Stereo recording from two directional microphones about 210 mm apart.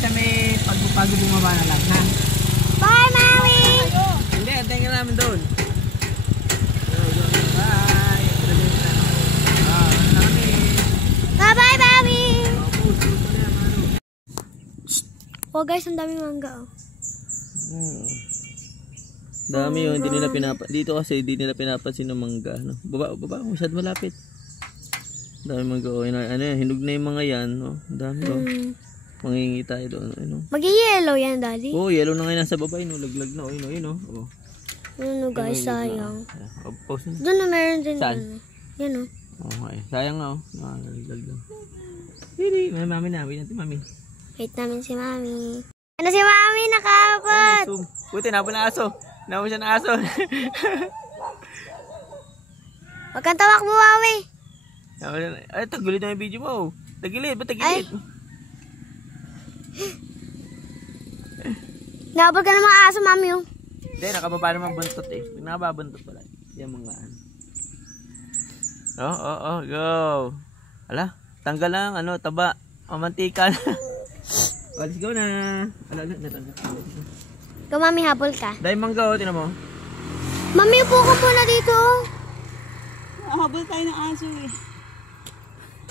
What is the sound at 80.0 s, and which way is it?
Vehicle, 5° right (ahead or behind).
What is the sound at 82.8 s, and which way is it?
Vehicle, 10° left (ahead or behind).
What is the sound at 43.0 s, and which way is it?
Speech, 30° left (ahead or behind).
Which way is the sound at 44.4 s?
Centre (ahead or behind).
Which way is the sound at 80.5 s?
20° left (ahead or behind).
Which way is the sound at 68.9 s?
5° left (ahead or behind).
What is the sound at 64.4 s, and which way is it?
Speech, 5° left (ahead or behind).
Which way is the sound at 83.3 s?
30° left (ahead or behind).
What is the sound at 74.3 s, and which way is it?
Dog, 20° left (ahead or behind).